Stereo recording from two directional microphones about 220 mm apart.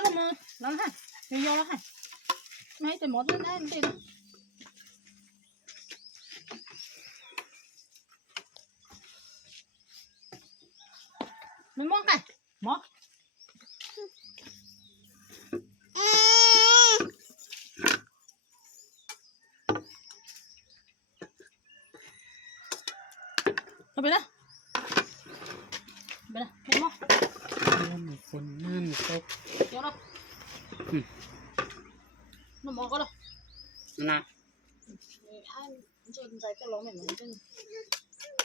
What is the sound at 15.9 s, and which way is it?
Baby cry, 30° right (ahead or behind).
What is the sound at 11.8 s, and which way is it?
A child's voice, 35° right (ahead or behind).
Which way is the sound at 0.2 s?
55° right (ahead or behind).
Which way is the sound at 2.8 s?
50° right (ahead or behind).